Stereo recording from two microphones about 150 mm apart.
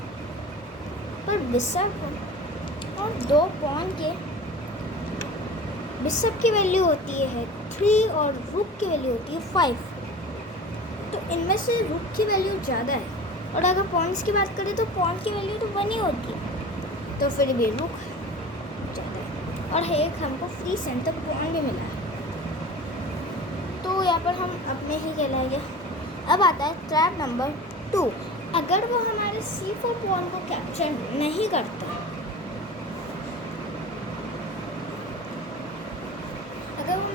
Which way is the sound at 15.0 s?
35° left (ahead or behind).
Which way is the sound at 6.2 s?
55° left (ahead or behind).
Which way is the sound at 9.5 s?
30° left (ahead or behind).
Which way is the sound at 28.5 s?
40° left (ahead or behind).